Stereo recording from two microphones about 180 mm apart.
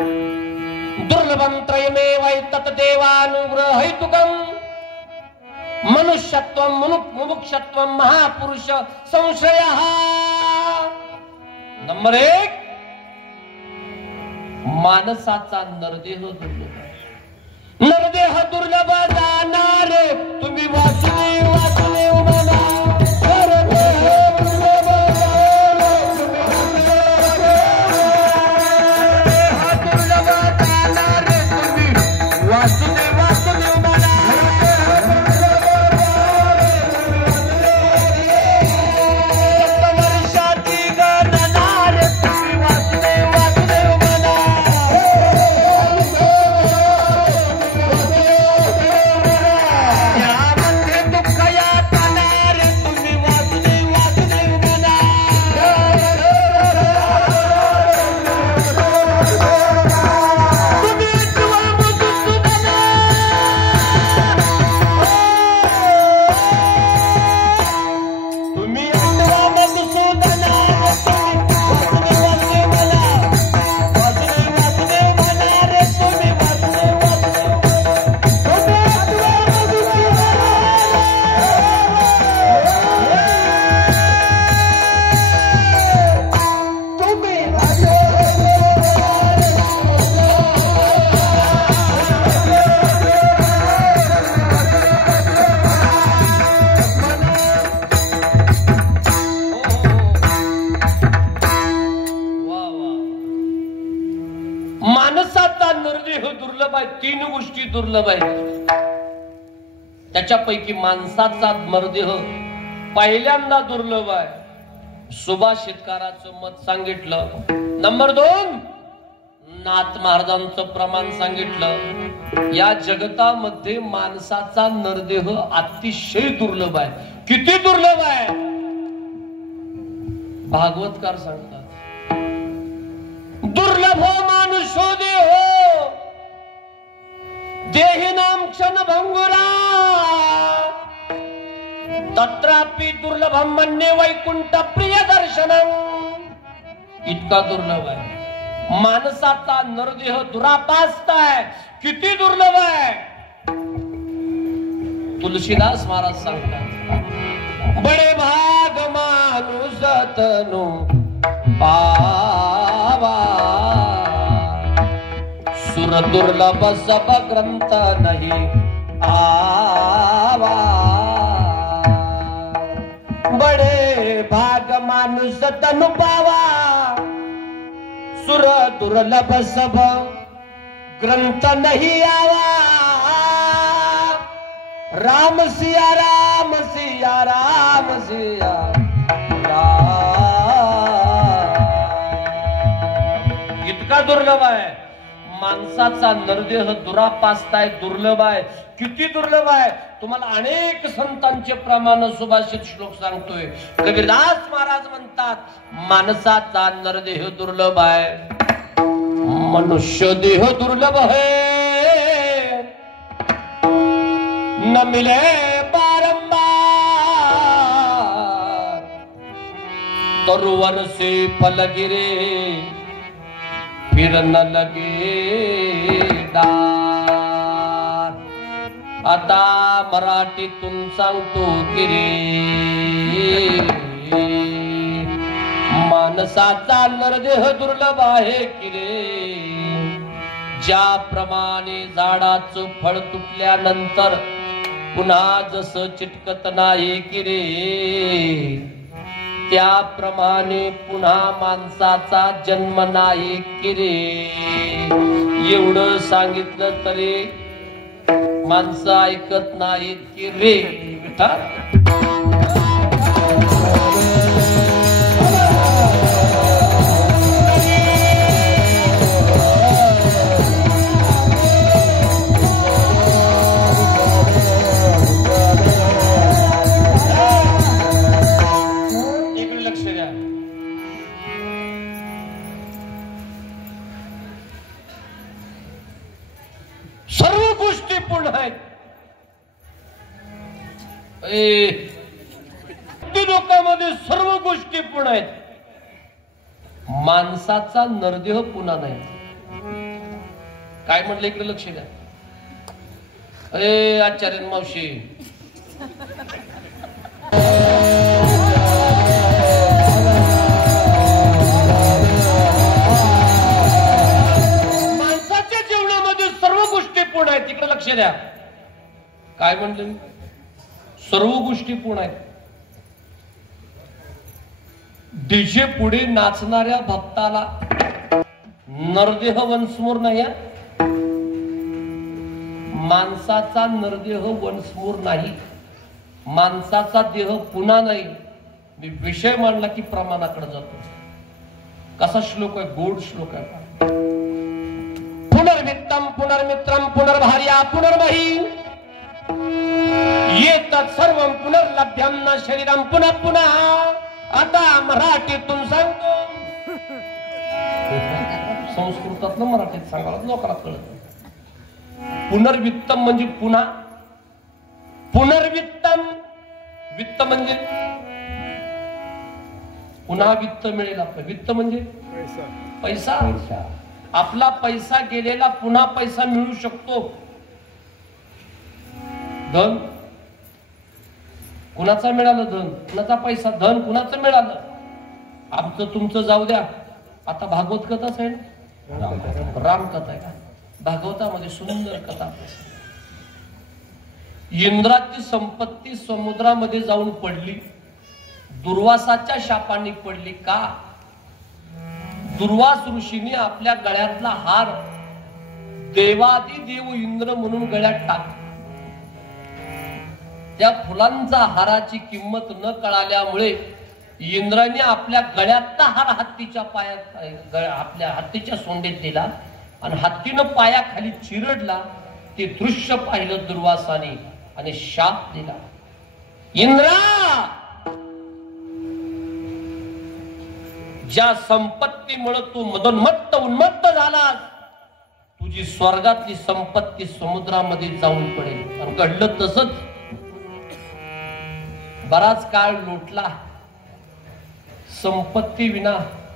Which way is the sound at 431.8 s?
30° right (ahead or behind).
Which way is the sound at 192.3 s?
15° right (ahead or behind).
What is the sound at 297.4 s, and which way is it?
A man's voice, 30° right (ahead or behind).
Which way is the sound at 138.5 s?
30° right (ahead or behind).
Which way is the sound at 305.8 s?
25° right (ahead or behind).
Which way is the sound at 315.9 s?
25° left (ahead or behind).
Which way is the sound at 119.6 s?
30° right (ahead or behind).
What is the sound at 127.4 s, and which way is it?
A man's voice, 25° left (ahead or behind).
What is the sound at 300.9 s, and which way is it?
A man's voice, 30° right (ahead or behind).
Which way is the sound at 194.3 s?
10° right (ahead or behind).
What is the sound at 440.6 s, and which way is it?
Music, 60° right (ahead or behind).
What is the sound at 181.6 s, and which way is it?
Music, 35° left (ahead or behind).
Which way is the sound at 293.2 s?
25° left (ahead or behind).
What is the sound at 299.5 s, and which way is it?
Music, 40° right (ahead or behind).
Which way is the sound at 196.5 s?
10° right (ahead or behind).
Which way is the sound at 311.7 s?
30° right (ahead or behind).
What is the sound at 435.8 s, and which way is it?
A man's voice, 30° right (ahead or behind).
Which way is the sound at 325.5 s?
30° right (ahead or behind).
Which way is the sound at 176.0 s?
20° right (ahead or behind).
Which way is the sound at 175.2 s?
20° right (ahead or behind).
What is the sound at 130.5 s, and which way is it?
A man's voice, 30° right (ahead or behind).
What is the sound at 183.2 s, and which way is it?
Music, 20° right (ahead or behind).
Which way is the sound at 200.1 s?
20° right (ahead or behind).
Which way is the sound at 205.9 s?
35° right (ahead or behind).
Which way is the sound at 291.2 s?
30° right (ahead or behind).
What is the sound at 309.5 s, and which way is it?
Music, 30° right (ahead or behind).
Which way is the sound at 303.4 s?
30° right (ahead or behind).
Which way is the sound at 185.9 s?
20° right (ahead or behind).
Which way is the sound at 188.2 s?
35° left (ahead or behind).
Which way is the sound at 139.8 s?
30° right (ahead or behind).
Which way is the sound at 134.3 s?
30° right (ahead or behind).